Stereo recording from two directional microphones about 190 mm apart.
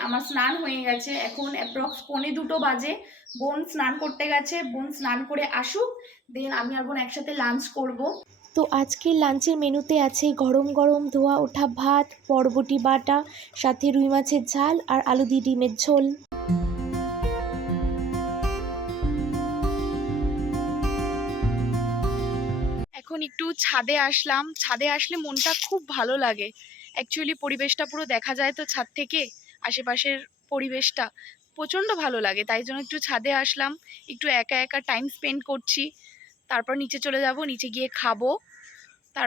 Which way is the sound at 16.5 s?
Centre (ahead or behind).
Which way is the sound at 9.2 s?
Centre (ahead or behind).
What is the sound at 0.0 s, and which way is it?
A woman's voice, 10° right (ahead or behind).